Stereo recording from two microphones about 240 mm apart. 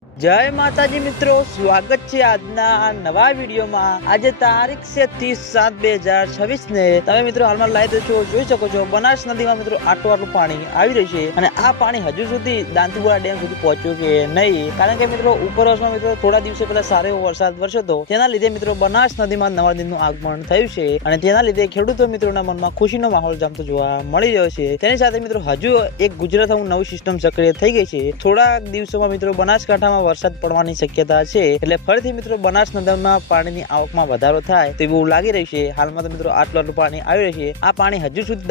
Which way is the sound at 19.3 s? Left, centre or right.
Left.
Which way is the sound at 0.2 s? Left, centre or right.
Left.